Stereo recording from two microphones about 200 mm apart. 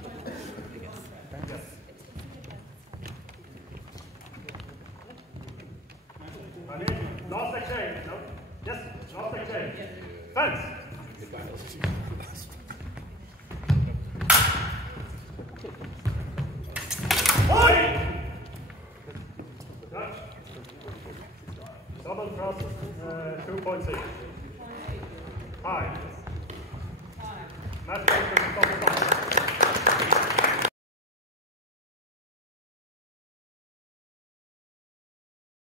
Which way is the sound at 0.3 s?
50° left (ahead or behind).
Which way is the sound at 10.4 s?
15° left (ahead or behind).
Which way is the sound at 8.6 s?
15° left (ahead or behind).